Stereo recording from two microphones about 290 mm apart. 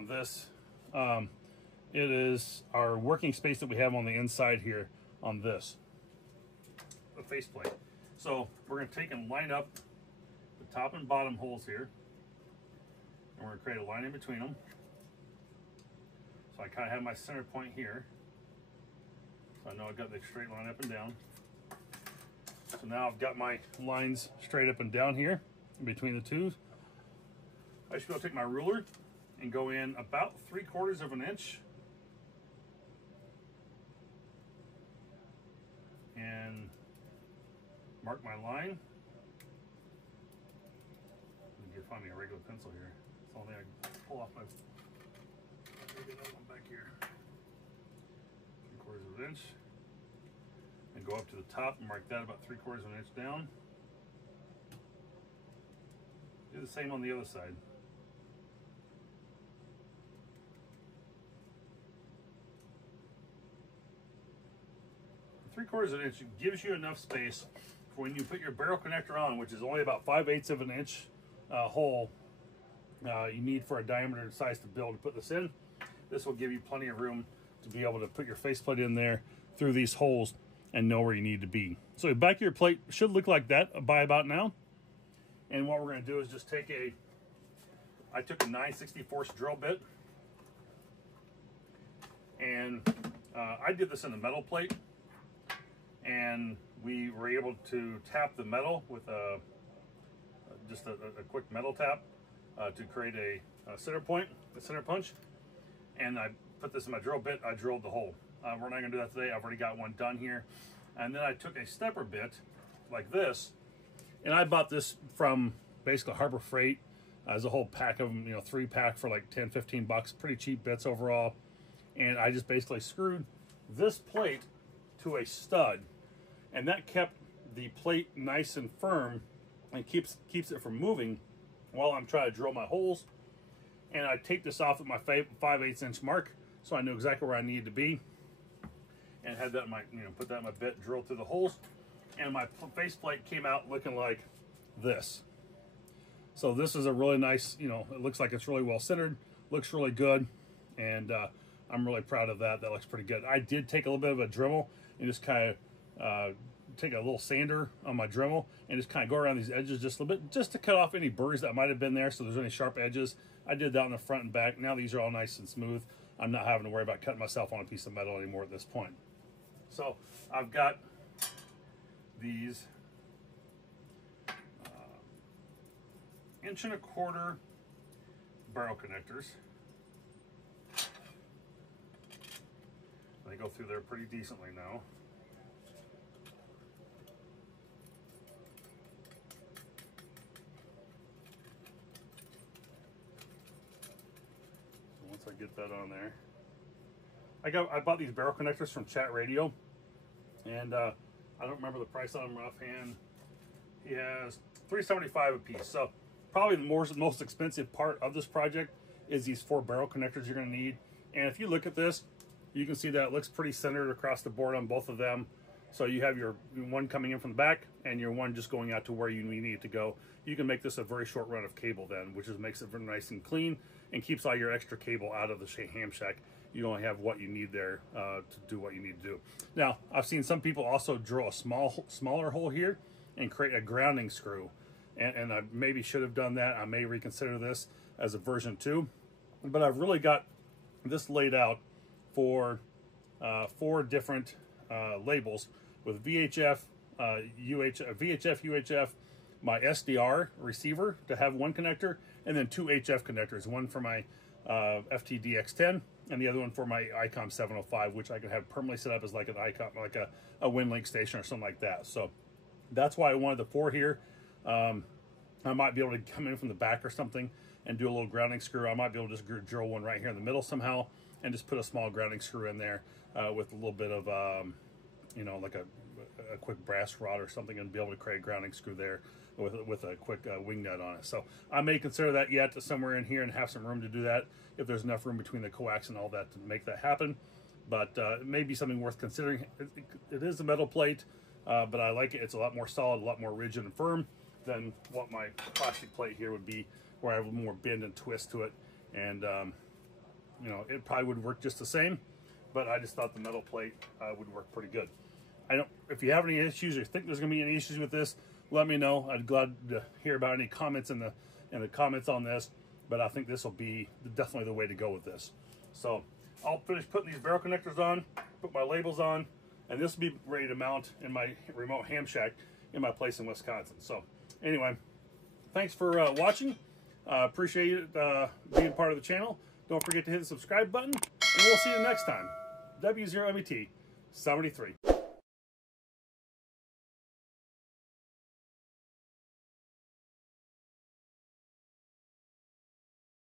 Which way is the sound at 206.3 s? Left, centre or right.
Centre.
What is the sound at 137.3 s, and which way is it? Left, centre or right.
Speech, centre.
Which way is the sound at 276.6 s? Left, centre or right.
Centre.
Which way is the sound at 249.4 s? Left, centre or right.
Centre.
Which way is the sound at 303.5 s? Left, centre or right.
Centre.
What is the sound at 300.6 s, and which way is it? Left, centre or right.
Speech, centre.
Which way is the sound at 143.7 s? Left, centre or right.
Centre.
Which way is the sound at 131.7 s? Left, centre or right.
Centre.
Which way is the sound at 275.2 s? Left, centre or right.
Centre.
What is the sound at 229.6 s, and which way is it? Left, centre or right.
Speech, centre.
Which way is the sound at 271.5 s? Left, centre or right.
Centre.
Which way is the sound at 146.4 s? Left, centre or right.
Centre.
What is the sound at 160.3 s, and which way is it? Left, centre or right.
Speech, centre.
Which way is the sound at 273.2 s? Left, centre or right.
Centre.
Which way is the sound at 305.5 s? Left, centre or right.
Centre.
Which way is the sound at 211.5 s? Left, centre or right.
Centre.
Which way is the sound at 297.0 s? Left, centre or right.
Centre.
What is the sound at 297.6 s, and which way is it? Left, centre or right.
Speech, centre.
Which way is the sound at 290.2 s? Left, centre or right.
Centre.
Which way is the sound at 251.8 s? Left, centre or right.
Centre.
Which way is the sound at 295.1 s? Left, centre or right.
Centre.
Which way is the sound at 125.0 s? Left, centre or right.
Centre.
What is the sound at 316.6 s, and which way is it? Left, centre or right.
Speech, centre.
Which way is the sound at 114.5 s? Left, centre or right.
Centre.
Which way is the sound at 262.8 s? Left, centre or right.
Centre.